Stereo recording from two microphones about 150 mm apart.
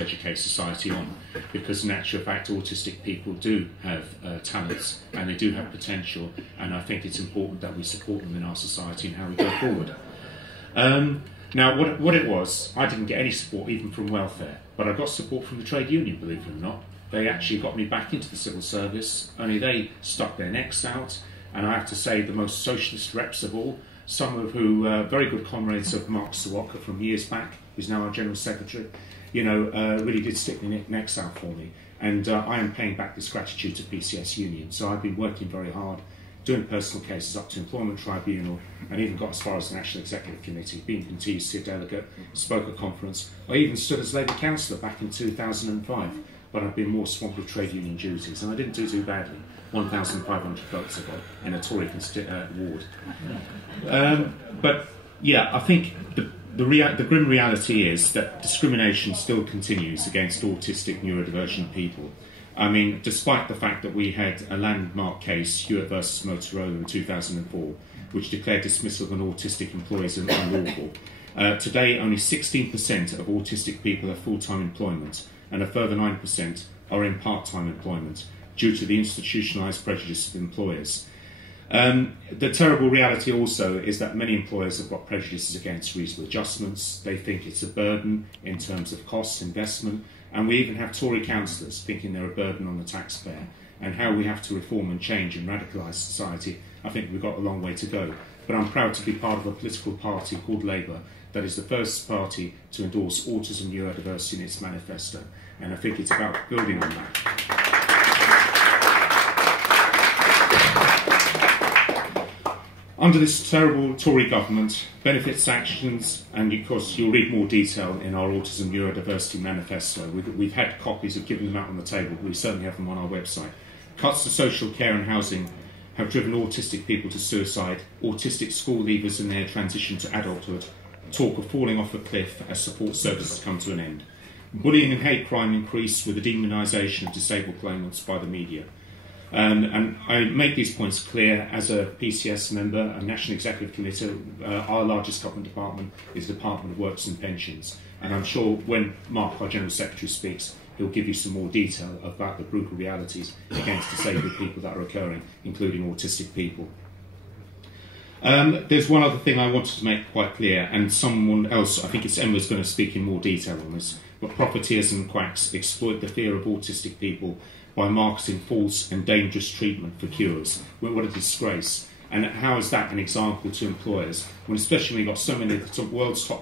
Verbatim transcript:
educate society on, because in actual fact autistic people do have uh, talents and they do have potential, and I think it's important that we support them in our society and how we go forward. Um, now what, what it was, I didn't get any support even from welfare, but I got support from the trade union, believe it or not. They actually got me back into the civil service, only they stuck their necks out, and I have to say the most socialist reps of all, some of who uh, very good comrades of Mark Sawaka from years back, who's now our General Secretary, you know, uh, really did stick their necks out for me. And uh, I am paying back this gratitude to P C S Union. So I've been working very hard, doing personal cases up to Employment Tribunal, and even got as far as the National Executive Committee, being continued to see a delegate, spoke at conference. I even stood as Labour Councillor back in two thousand five, but I've been more swamped with trade union duties, and I didn't do too badly. one thousand five hundred votes I got in a Tory uh, ward. Um, but yeah, I think the, the, rea the grim reality is that discrimination still continues against autistic neurodivergent people. I mean, despite the fact that we had a landmark case, Hewitt versus Motorola in two thousand four, which declared dismissal of an autistic employee as unlawful. Uh, today, only sixteen percent of autistic people have full-time employment, and a further nine percent are in part-time employment, due to the institutionalised prejudice of employers. Um, the terrible reality also is that many employers have got prejudices against reasonable adjustments. They think it's a burden in terms of costs, investment, and we even have Tory councillors thinking they're a burden on the taxpayer, and how we have to reform and change and radicalise society. I think we've got a long way to go. But I'm proud to be part of a political party called Labour that is the first party to endorse autism neurodiversity in its manifesto, and I think it's about building on that. Under this terrible Tory government, benefits actions, and of course you'll read more detail in our Autism Neurodiversity Manifesto. We've, we've had copies, we've given them out on the table, but we certainly have them on our website. Cuts to social care and housing have driven autistic people to suicide. Autistic school leavers in their transition to adulthood talk of falling off a cliff as support services come to an end. Bullying and hate crime increase with the demonisation of disabled claimants by the media. Um, and I make these points clear as a P C S member, a National Executive Committee. Uh, our largest government department is the Department of Works and Pensions. And I'm sure when Mark, our General Secretary, speaks, he'll give you some more detail about the brutal realities against disabled people that are occurring, including autistic people. Um, there's one other thing I wanted to make quite clear, and someone else, I think it's Emma's going to speak in more detail on this, but profiteers and quacks exploit the fear of autistic people by marketing false and dangerous treatment for cures. What a disgrace. And how is that an example to employers, when especially we've got so many of the world's top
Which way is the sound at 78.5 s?
65° left (ahead or behind).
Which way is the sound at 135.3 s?
60° left (ahead or behind).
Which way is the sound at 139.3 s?
55° left (ahead or behind).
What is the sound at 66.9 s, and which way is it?
Speech, 50° left (ahead or behind).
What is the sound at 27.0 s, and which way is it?
Speech, 60° left (ahead or behind).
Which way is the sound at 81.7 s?
60° left (ahead or behind).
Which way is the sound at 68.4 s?
65° left (ahead or behind).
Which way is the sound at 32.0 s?
60° left (ahead or behind).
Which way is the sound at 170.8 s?
55° left (ahead or behind).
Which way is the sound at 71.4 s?
60° left (ahead or behind).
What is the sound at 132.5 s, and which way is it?
Speech, 60° left (ahead or behind).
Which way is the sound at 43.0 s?
65° left (ahead or behind).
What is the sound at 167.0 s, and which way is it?
Speech, 55° left (ahead or behind).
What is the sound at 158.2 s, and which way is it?
Speech, 65° left (ahead or behind).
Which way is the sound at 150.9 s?
60° left (ahead or behind).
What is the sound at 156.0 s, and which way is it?
Speech, 60° left (ahead or behind).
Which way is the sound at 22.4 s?
65° left (ahead or behind).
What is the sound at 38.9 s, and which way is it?
Speech, 65° left (ahead or behind).